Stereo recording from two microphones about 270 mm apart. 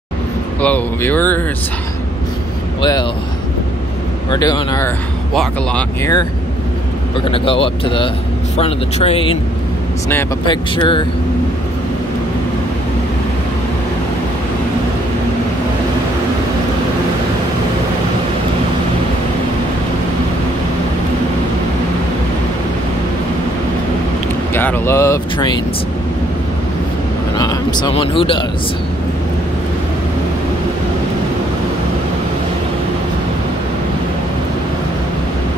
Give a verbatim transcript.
Hello viewers. Well, we're doing our walk along here. We're gonna go up to the front of the train, snap a picture. Gotta love trains. And I'm someone who does.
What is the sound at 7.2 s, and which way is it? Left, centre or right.
Speech, centre.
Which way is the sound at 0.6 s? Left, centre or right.
Centre.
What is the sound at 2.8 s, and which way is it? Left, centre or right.
Speech, centre.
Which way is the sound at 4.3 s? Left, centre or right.
Centre.